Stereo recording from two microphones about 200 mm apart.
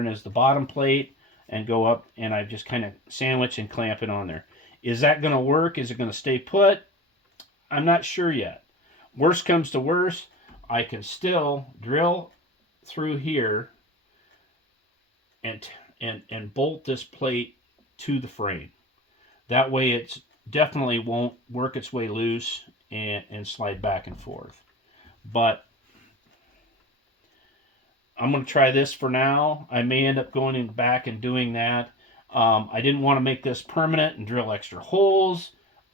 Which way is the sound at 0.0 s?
35° left (ahead or behind).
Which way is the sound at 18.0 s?
35° left (ahead or behind).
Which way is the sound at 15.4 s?
35° left (ahead or behind).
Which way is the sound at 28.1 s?
40° left (ahead or behind).